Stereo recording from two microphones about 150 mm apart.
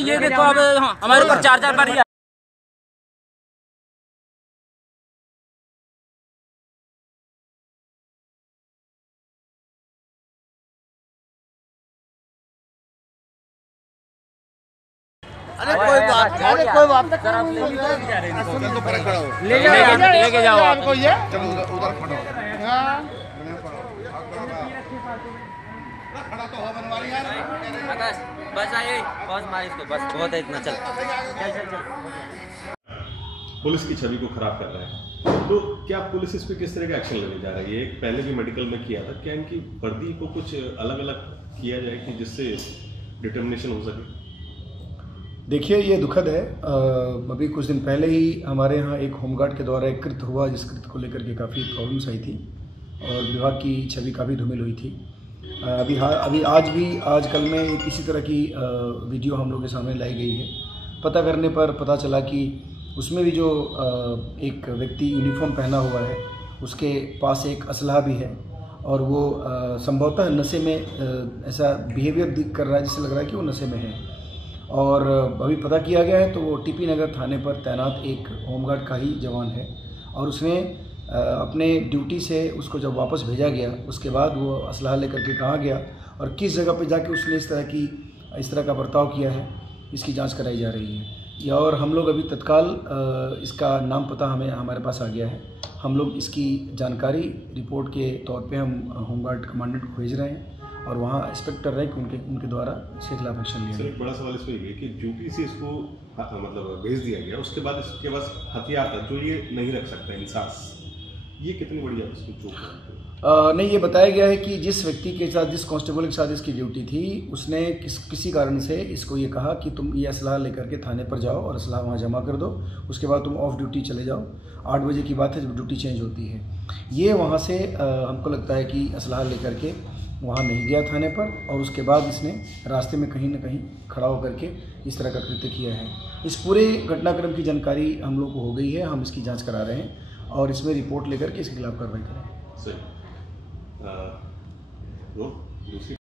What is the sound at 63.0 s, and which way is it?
A man's voice, 10° right (ahead or behind).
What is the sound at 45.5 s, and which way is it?
Speech, 5° right (ahead or behind).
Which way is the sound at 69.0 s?
30° right (ahead or behind).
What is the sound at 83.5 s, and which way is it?
A man's voice, 5° right (ahead or behind).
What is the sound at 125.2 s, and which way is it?
A man's voice, 5° right (ahead or behind).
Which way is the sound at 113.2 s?
10° right (ahead or behind).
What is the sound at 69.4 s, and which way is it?
A man's voice, 10° right (ahead or behind).